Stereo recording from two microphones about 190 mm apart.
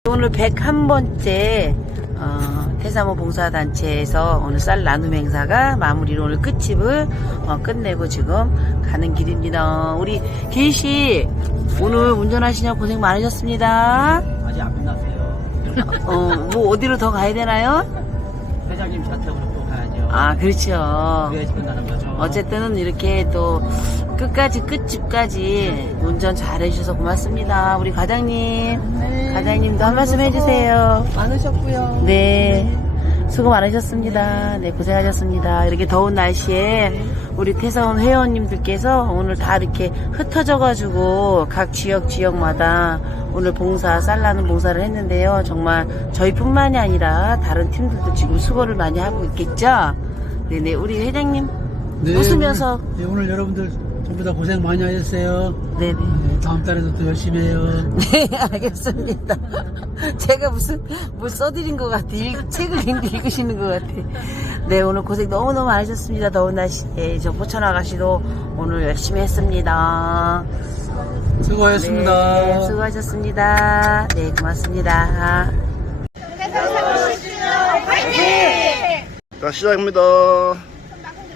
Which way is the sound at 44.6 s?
15° left (ahead or behind).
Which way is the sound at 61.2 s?
15° right (ahead or behind).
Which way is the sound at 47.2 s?
15° left (ahead or behind).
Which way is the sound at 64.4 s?
15° right (ahead or behind).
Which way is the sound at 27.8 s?
15° left (ahead or behind).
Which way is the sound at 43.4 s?
Centre (ahead or behind).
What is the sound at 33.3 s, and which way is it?
A woman's voice, 15° left (ahead or behind).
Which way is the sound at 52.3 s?
15° right (ahead or behind).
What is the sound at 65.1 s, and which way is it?
Speech, 15° right (ahead or behind).